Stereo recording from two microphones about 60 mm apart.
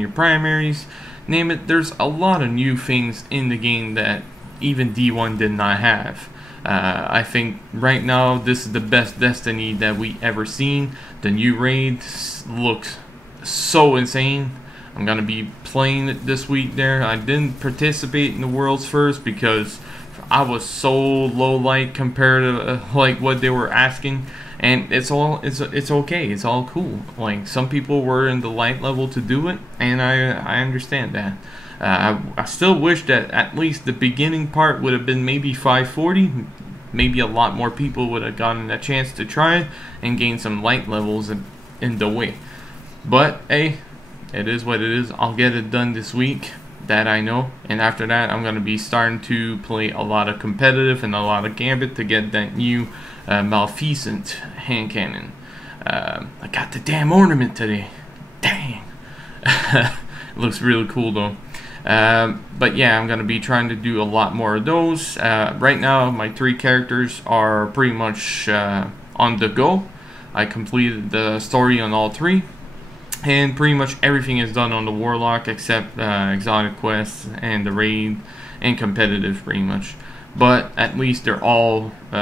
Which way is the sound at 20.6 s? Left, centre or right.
Centre.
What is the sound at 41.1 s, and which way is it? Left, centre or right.
Speech, centre.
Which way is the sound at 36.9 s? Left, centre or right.
Centre.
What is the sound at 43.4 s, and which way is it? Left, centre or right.
Speech, centre.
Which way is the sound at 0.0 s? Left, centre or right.
Centre.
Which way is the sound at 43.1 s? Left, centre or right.
Centre.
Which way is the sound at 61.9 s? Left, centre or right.
Centre.